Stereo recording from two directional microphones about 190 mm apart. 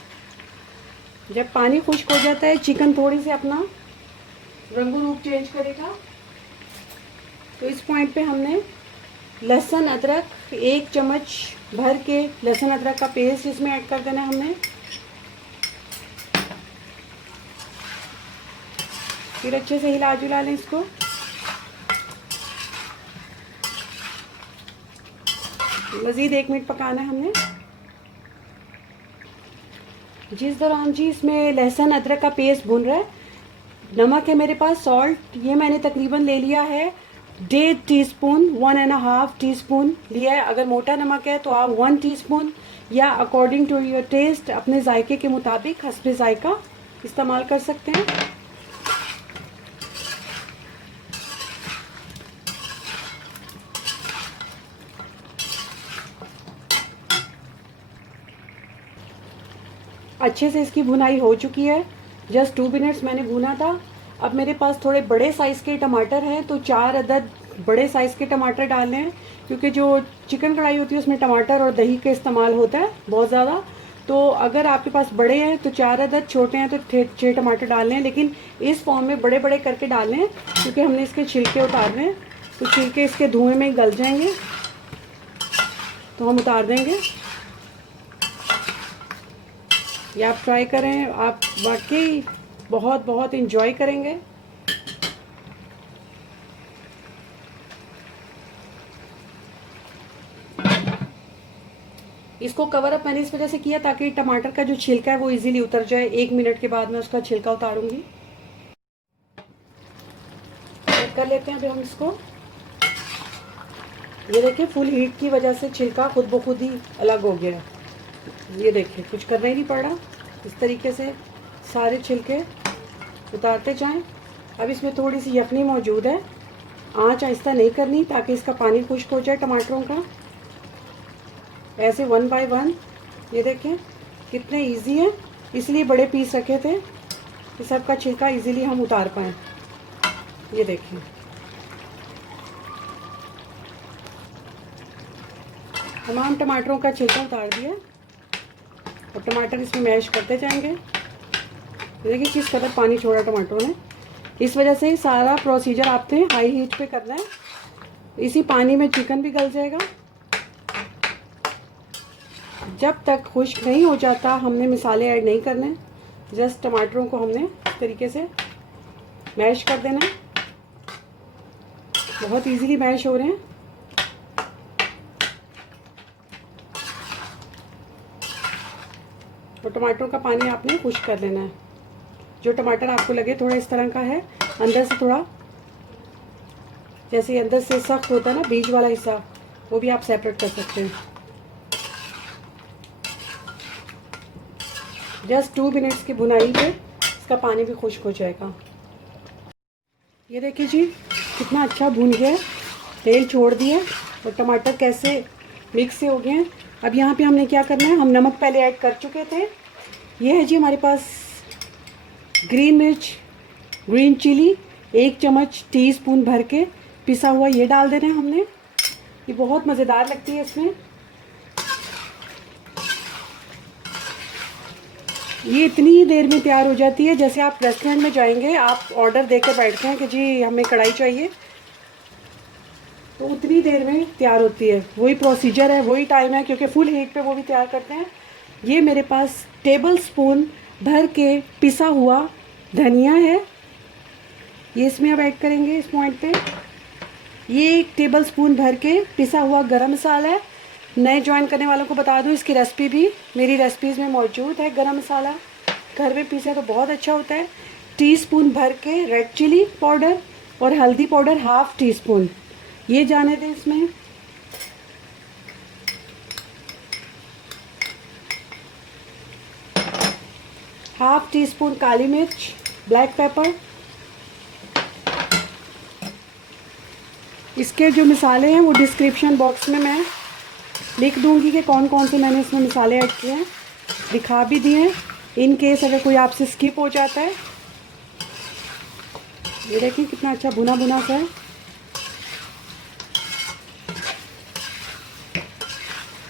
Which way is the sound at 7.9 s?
45° right (ahead or behind).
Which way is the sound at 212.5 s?
40° right (ahead or behind).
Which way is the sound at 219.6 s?
40° right (ahead or behind).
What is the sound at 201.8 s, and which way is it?
Speech, 35° right (ahead or behind).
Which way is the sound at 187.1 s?
35° right (ahead or behind).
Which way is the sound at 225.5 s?
40° right (ahead or behind).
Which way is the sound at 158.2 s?
35° right (ahead or behind).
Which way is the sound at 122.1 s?
40° right (ahead or behind).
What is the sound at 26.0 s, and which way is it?
Speech, 40° right (ahead or behind).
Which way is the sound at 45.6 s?
40° right (ahead or behind).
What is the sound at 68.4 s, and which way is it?
A woman's voice, 35° right (ahead or behind).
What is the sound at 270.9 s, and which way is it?
Speech, 40° right (ahead or behind).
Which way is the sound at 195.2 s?
35° right (ahead or behind).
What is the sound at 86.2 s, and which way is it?
A woman's voice, 35° right (ahead or behind).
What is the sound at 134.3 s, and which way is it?
Speech, 35° right (ahead or behind).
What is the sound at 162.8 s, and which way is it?
Speech, 35° right (ahead or behind).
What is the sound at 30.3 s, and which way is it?
Speech, 35° right (ahead or behind).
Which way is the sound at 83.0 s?
35° right (ahead or behind).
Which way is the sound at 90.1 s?
40° right (ahead or behind).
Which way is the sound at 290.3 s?
40° right (ahead or behind).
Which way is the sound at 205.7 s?
45° right (ahead or behind).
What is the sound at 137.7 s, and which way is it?
Speech, 35° right (ahead or behind).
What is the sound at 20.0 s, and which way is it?
Speech, 40° right (ahead or behind).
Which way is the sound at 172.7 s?
35° right (ahead or behind).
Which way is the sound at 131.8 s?
35° right (ahead or behind).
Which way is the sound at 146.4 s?
35° right (ahead or behind).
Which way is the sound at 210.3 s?
45° right (ahead or behind).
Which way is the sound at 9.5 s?
30° right (ahead or behind).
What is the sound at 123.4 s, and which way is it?
Speech, 35° right (ahead or behind).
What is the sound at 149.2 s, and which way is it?
Speech, 40° right (ahead or behind).